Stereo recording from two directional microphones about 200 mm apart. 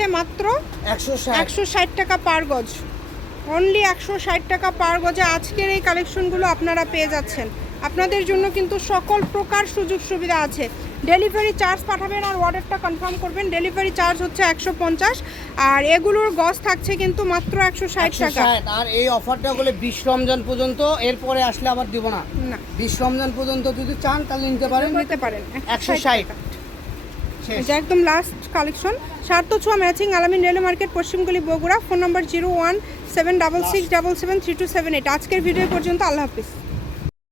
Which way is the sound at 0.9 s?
20° left (ahead or behind).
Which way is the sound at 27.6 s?
5° left (ahead or behind).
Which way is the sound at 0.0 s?
Centre (ahead or behind).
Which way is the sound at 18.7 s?
15° left (ahead or behind).